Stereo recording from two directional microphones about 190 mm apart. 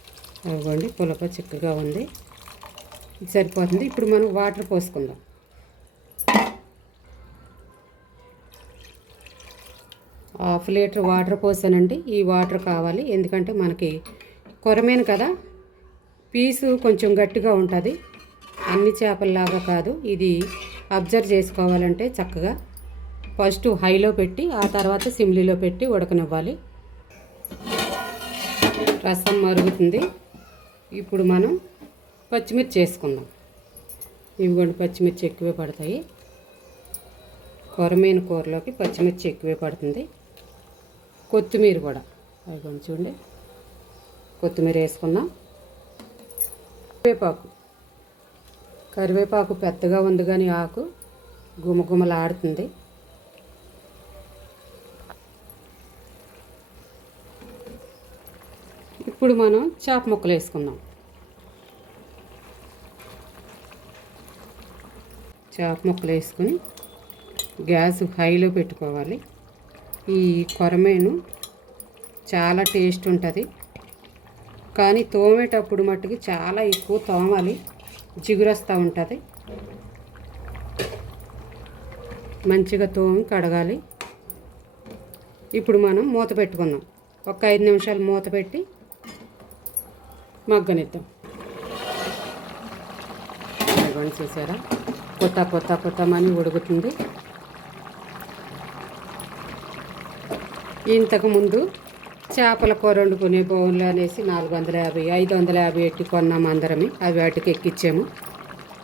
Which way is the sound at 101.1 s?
45° right (ahead or behind).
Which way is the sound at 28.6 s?
30° right (ahead or behind).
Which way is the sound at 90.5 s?
35° right (ahead or behind).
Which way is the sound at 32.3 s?
30° right (ahead or behind).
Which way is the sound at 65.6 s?
40° right (ahead or behind).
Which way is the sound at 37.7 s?
35° right (ahead or behind).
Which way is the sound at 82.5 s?
45° right (ahead or behind).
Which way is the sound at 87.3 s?
40° right (ahead or behind).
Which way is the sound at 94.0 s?
25° right (ahead or behind).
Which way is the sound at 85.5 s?
45° right (ahead or behind).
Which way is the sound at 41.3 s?
30° right (ahead or behind).